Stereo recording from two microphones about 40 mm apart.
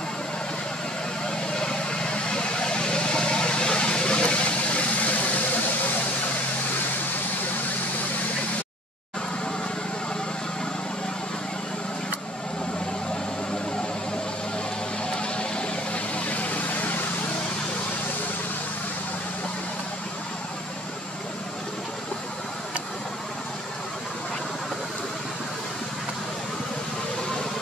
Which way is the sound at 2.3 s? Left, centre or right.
Left.